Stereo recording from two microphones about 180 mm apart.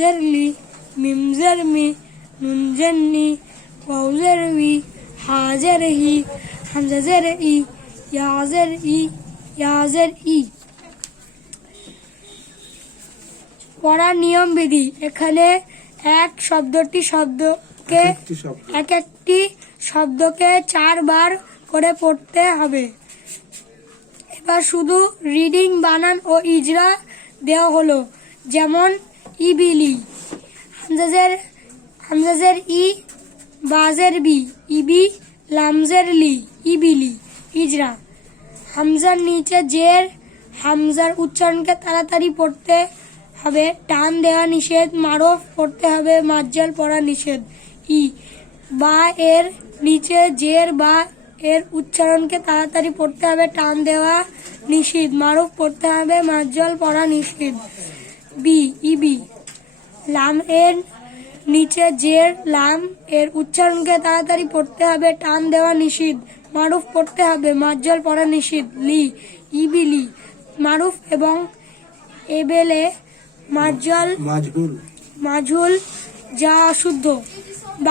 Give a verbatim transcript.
जरली meme जरमी नून जन्नी वाव जरवी हा जरही हमजा जरई या जरई या जरई। পড়ার নিয়ম বিধি, এখানে এক শব্দটি শব্দকে এক একটি শব্দকে চারবার করে পড়তে হবে। এবার শুধু রিডিং বানান ও ইজরা দেওয়া হলো, যেমন ইবিলি হামজাজের হামজাজের ই বাজের বি ইবি লামজের লি ইবিলি ইজরা। হামজার নিচে জের, হামজার উচ্চারণকে তাড়াতাড়ি পড়তে হবে, টান দেওয়া নিষেধ, মারফ পড়তে হবে, মাজ্জাল পড়া নিষেধ। ই বা এর নিচে জের বা এর উচ্চারণকে তাড়াতাড়ি পড়তে হবে, টান দেওয়া নিষেধ, মারফ পড়তে হবে, মাজ্জাল পড়া নিষেধ। বি ইবি লাম এর নিচে জের লাম এর উচ্চারণকে তাড়াতাড়ি পড়তে হবে, টান দেওয়া নিষেধ, মারুফ পড়তে হবে, মাজ্জাল পড়া নিষেধ। লি ইবিলি মারুফ এবং এবেলে মাজ্জাল মাজহুল মাজহুল যা অশুদ্ধ।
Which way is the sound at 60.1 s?
50° left (ahead or behind).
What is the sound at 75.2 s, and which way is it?
A woman's voice, 60° left (ahead or behind).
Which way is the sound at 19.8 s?
55° left (ahead or behind).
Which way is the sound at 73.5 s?
65° left (ahead or behind).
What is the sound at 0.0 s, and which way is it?
A woman's voice, 45° left (ahead or behind).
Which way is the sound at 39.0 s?
45° left (ahead or behind).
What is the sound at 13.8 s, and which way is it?
A woman's voice, 45° left (ahead or behind).